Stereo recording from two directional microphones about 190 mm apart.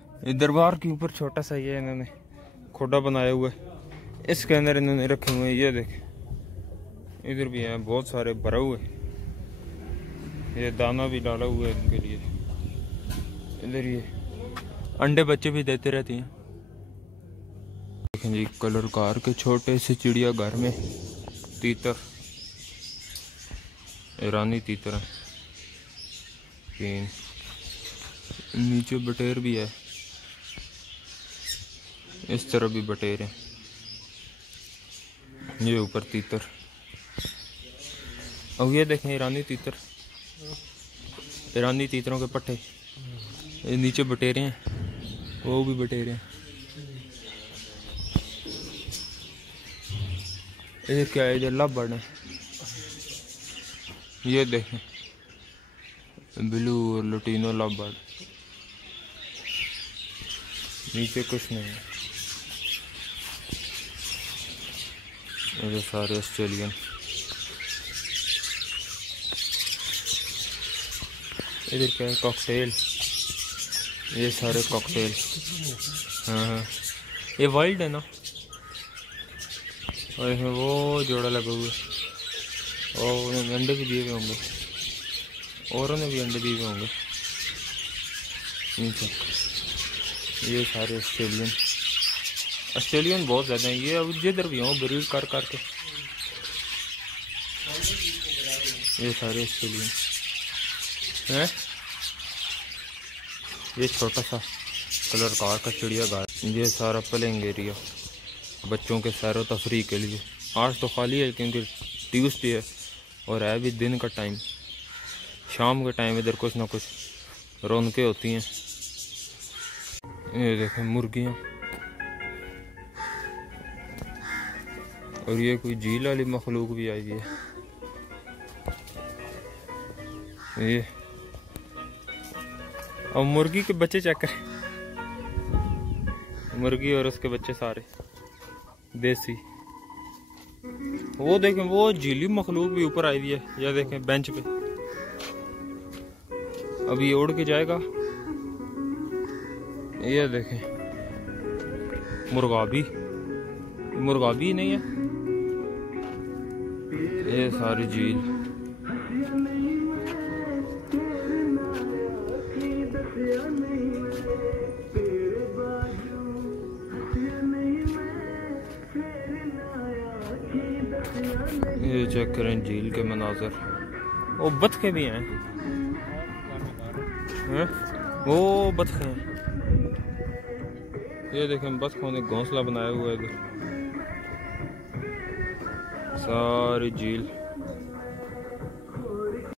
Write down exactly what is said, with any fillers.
ये दरबार के ऊपर छोटा सा ये इन्होंने खोडा बनाया हुआ है, इसके अंदर इन्होंने रखे हुए हैं। ये देखें इधर भी हैं बहुत सारे भरे हुए, ये दाना भी डाला हुआ है इनके लिए। इधर ये अंडे बच्चे भी देते रहती हैं। देखें जी कलर कार के छोटे से चिड़िया घर में तीतर, ईरानी तीतर है। नीचे बटेर भी है, इस तरह भी बटेर है। ये ऊपर तीतर, और ये देखें ईरानी तीतर, ईरानी तीतरों के पट्टे। ये नीचे बटेरे हैं, वो भी बटेरे हैं। ये क्या है, इधर लब बर्ड है। ये देखें ब्लू और लुटीनो लब बर्ड। नीचे कुछ नहीं है, ये सारे ऑस्ट्रेलियन। इधर क्या है, कॉकटेल। ये सारे कॉकटेल। हाँ हाँ ये वाइल्ड है ना, और इसमें वो जोड़ा लगा हुआ है, और अंडे भी दिए हुए होंगे, औरों ने भी अंडे दिए हुए होंगे। ये सारे ऑस्ट्रेलियन, ऑस्ट्रेलियन बहुत ज़्यादा हैं। ये अब जिधर भी हों ब्रीड कर कर के, ये सारे ऑस्ट्रेलियन हैं। ये छोटा सा कलर कार का चिड़ियाघर, ये सारा प्लेइंग एरिया बच्चों के सैरो तफरी के लिए। आज तो खाली है क्योंकि ट्यूसडे है और है भी दिन का टाइम। शाम के टाइम इधर कुछ ना कुछ रौनकें होती हैं। ये देखें मुर्गियाँ, और ये कोई झील वाली मखलूक भी आई हुई है। ये और मुर्गी के बच्चे चेक करें, मुर्गी और उसके बच्चे सारे देसी। वो देखें वो झीली मखलूक भी ऊपर आई हुई है। यह देखें बेंच पे, अभी ये उड़ के जाएगा। ये देखें मुर्गा भी, मुर्गा भी नहीं है। ये सारी झील, ये चेक करें झील के मनाजर। वो बतखें भी हैं, हैं? वो बतखें हैं। ये देखें बतखों ने घोंसला बनाया हुआ है इधर। सारी झील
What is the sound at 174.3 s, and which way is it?
Mantra, 10° left (ahead or behind).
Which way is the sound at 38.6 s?
20° left (ahead or behind).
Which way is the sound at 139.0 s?
10° left (ahead or behind).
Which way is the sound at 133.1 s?
5° left (ahead or behind).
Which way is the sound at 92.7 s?
5° right (ahead or behind).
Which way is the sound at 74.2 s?
Centre (ahead or behind).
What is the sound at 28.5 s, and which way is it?
Speech, centre (ahead or behind).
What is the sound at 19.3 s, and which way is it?
Speech, 40° left (ahead or behind).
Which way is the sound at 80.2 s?
Centre (ahead or behind).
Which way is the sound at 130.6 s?
5° left (ahead or behind).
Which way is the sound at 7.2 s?
5° left (ahead or behind).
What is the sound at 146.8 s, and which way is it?
A man's voice, centre (ahead or behind).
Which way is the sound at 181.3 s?
Centre (ahead or behind).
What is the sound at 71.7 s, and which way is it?
Speech, centre (ahead or behind).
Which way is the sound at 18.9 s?
25° left (ahead or behind).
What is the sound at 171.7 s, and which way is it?
Speech, centre (ahead or behind).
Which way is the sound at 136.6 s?
5° left (ahead or behind).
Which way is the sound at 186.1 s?
5° left (ahead or behind).